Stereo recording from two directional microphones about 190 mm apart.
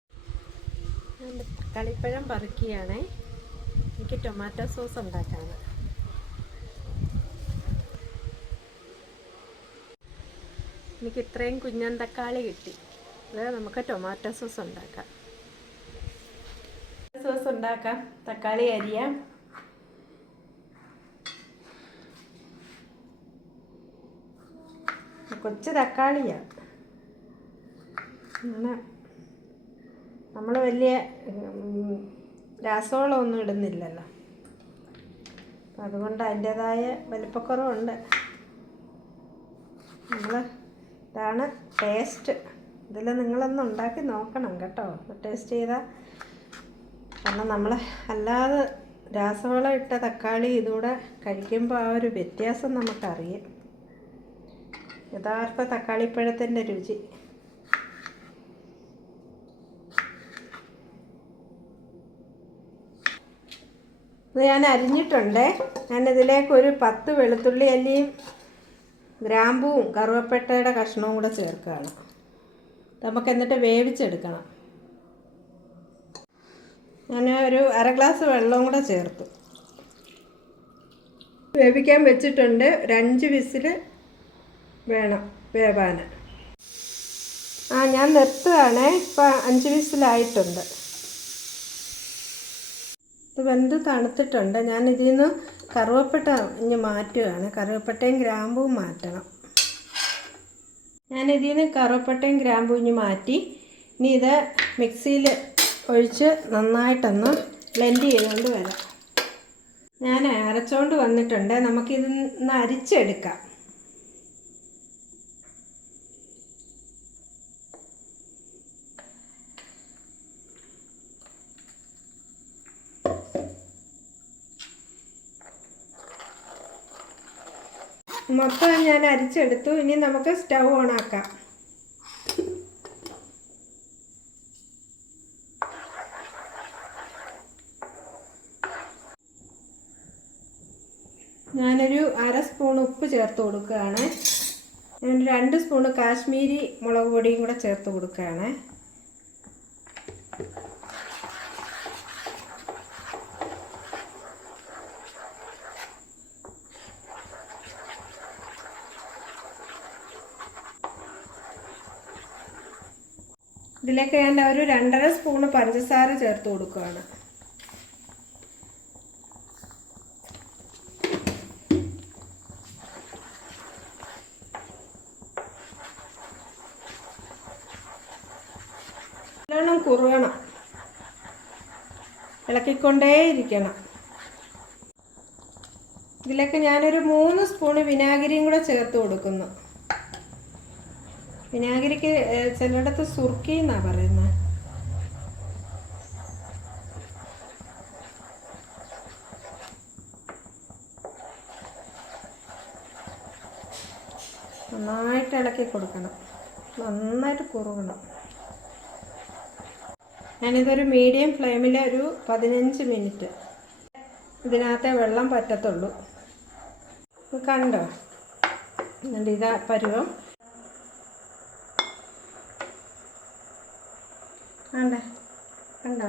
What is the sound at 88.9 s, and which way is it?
Speech, centre (ahead or behind).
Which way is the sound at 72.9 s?
25° left (ahead or behind).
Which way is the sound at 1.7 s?
10° right (ahead or behind).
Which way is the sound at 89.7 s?
Centre (ahead or behind).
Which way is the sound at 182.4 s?
30° left (ahead or behind).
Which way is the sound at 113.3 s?
35° left (ahead or behind).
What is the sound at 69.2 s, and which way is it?
Speech, 10° left (ahead or behind).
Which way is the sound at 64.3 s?
15° left (ahead or behind).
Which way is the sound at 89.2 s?
15° left (ahead or behind).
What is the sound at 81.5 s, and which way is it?
A woman's voice, 55° left (ahead or behind).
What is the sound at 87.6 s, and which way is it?
Speech, 10° left (ahead or behind).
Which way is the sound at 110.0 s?
35° left (ahead or behind).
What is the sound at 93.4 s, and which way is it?
Speech, 25° left (ahead or behind).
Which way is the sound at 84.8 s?
40° left (ahead or behind).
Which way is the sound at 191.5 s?
35° left (ahead or behind).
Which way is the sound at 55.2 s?
10° right (ahead or behind).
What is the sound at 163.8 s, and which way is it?
A woman's voice, 40° left (ahead or behind).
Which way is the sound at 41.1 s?
Centre (ahead or behind).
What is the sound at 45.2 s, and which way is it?
Speech, centre (ahead or behind).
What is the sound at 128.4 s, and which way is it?
A woman's voice, 35° left (ahead or behind).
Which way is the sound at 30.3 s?
5° right (ahead or behind).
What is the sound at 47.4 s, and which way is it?
A woman's voice, centre (ahead or behind).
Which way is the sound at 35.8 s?
5° right (ahead or behind).